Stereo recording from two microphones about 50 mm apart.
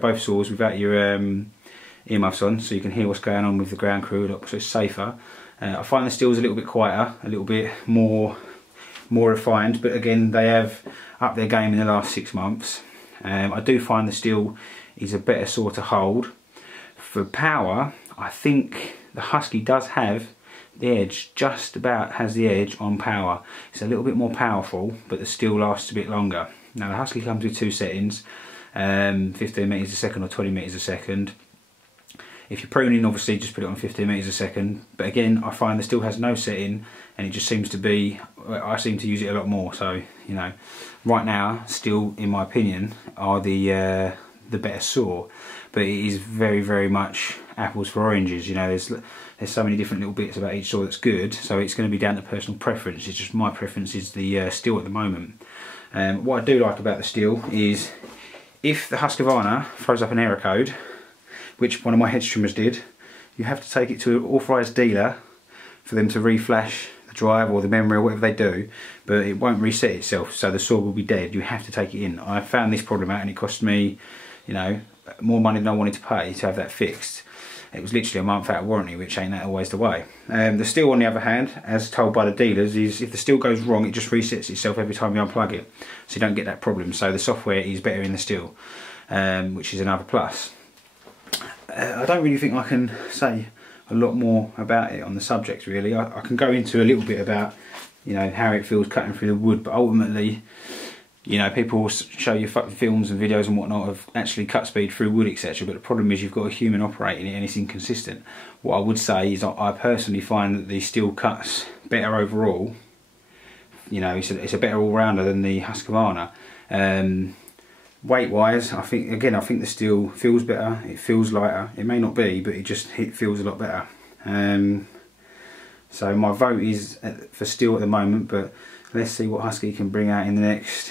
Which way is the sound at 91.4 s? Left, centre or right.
Centre.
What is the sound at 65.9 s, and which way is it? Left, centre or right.
Speech, left.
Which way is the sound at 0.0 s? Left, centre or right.
Left.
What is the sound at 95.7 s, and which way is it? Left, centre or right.
Speech, centre.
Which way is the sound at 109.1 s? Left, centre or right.
Left.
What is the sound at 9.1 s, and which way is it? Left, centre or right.
Speech, left.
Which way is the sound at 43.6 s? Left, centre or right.
Left.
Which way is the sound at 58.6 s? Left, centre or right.
Centre.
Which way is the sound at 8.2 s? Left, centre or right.
Centre.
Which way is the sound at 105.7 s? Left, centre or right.
Centre.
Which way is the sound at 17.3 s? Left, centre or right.
Left.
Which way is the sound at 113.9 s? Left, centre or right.
Centre.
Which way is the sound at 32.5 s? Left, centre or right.
Left.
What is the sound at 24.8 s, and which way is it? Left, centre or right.
Speech, left.